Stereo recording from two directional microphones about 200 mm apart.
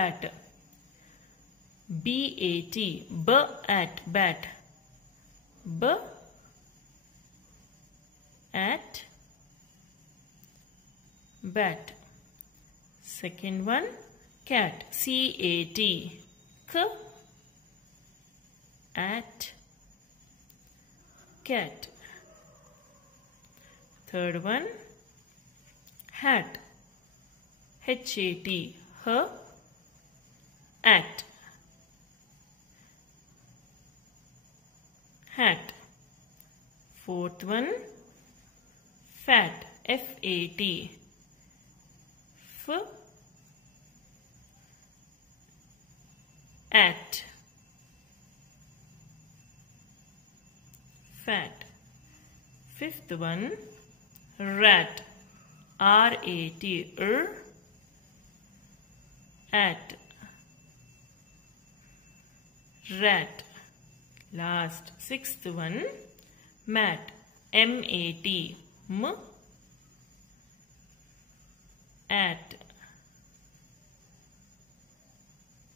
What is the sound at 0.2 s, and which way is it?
A woman's voice, 35° left (ahead or behind).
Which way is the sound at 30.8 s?
40° left (ahead or behind).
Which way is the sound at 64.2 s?
40° left (ahead or behind).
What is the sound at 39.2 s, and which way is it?
A woman's voice, 40° left (ahead or behind).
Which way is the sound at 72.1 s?
40° left (ahead or behind).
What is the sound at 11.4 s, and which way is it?
A woman's voice, 40° left (ahead or behind).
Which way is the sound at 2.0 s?
35° left (ahead or behind).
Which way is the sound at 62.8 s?
40° left (ahead or behind).